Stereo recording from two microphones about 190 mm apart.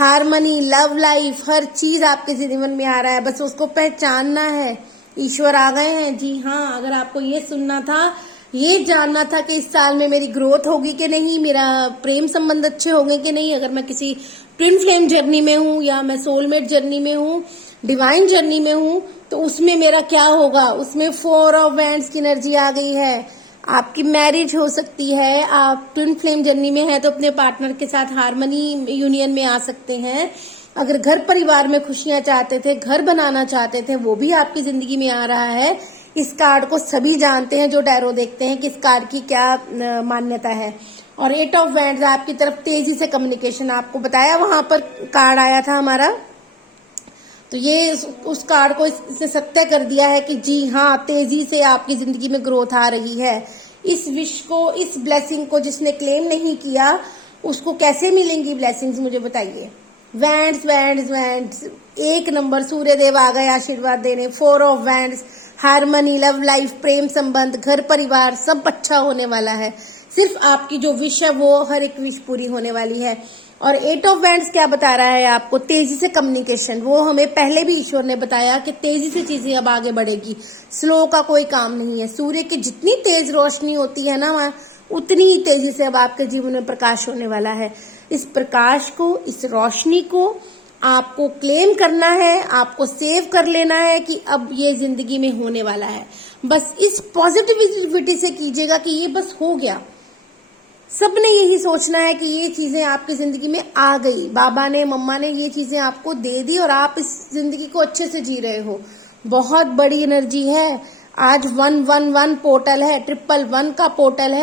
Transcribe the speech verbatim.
Harmony, love life, हर चीज आपके जीवन में आ रहा है, बस उसको पहचानना है। ईश्वर आ गए हैं। जी हाँ, अगर आपको ये सुनना था, ये जानना था कि इस साल में मेरी ग्रोथ होगी कि नहीं, मेरा प्रेम संबंध अच्छे होंगे कि नहीं, अगर मैं किसी ट्विन फ्लेम जर्नी में हूँ या मैं सोलमेट जर्नी में हूँ, डिवाइन जर्नी में हूँ, तो उसमें मेरा क्या होगा, उसमें फोर ऑफ वैंड्स की एनर्जी आ गई है। आपकी मैरिज हो सकती है, आप ट्विन फ्लेम जर्नी में हैं तो अपने पार्टनर के साथ हारमनी यूनियन में आ सकते हैं। अगर घर परिवार में खुशियां चाहते थे, घर बनाना चाहते थे, वो भी आपकी जिंदगी में आ रहा है। इस कार्ड को सभी जानते हैं जो टैरो देखते हैं कि इस कार्ड की क्या मान्यता है। और एट ऑफ वैंड्स आपकी तरफ तेजी से कम्युनिकेशन, आपको बताया वहां पर कार्ड आया था हमारा, तो ये उस कार्ड को इससे सत्य कर दिया है कि जी हाँ, तेजी से आपकी जिंदगी में ग्रोथ आ रही है। इस विश को, इस ब्लेसिंग को जिसने क्लेम नहीं किया उसको कैसे मिलेंगी ब्लेसिंग्स, मुझे बताइए। वैंड्स वैंड्स वैंड्स, एक नंबर सूर्य देव आ गए आशीर्वाद देने। Four of wands, harmony, love life, प्रेम संबंध, घर परिवार सब अच्छा होने वाला है। सिर्फ आपकी जो विश है वो हर एक विश पूरी होने वाली है। और एट ऑफ वैंड्स क्या बता रहा है आपको, तेजी से कम्युनिकेशन। वो हमें पहले भी ईश्वर ने बताया कि तेजी से चीजें अब आगे बढ़ेगी, स्लो का कोई काम नहीं है। सूर्य की जितनी तेज रोशनी होती है ना, वहां उतनी ही तेजी से अब आपके जीवन में प्रकाश होने वाला है। इस प्रकाश को, इस रोशनी को आपको क्लेम करना है, आपको सेव कर लेना है कि अब ये जिंदगी में होने वाला है। बस इस पॉजिटिविटी से कीजिएगा कि ये बस हो गया। सबने यही सोचना है कि ये चीजें आपकी जिंदगी में आ गई, बाबा ने, मम्मा ने ये चीजें आपको दे दी और आप इस जिंदगी को अच्छे से जी रहे हो। बहुत बड़ी एनर्जी है। आज वन वन वन पोर्टल है, ट्रिपल वन का पोर्टल है।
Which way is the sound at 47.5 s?
20° right (ahead or behind).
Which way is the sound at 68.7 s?
20° right (ahead or behind).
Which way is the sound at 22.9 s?
20° right (ahead or behind).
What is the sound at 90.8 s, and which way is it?
A woman's voice, 20° right (ahead or behind).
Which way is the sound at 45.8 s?
15° right (ahead or behind).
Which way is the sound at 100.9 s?
10° right (ahead or behind).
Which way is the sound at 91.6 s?
15° right (ahead or behind).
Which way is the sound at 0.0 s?
15° right (ahead or behind).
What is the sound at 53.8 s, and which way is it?
A woman's voice, 25° right (ahead or behind).